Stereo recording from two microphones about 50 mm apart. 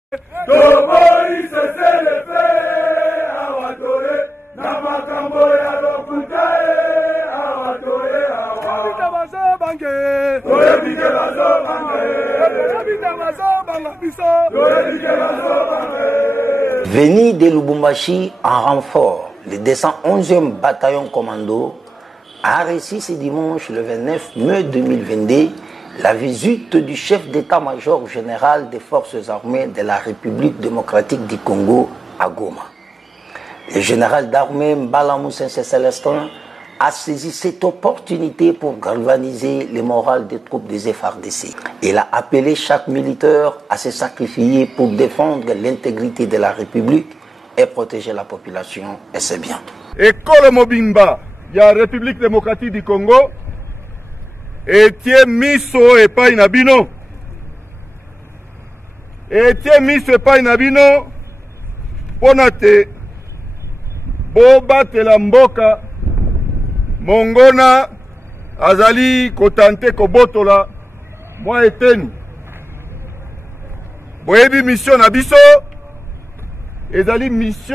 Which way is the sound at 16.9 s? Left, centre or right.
Centre.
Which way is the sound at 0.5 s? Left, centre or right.
Left.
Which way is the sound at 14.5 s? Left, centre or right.
Left.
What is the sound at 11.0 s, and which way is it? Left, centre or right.
Chant, left.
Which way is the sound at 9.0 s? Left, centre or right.
Centre.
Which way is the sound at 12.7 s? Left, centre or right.
Right.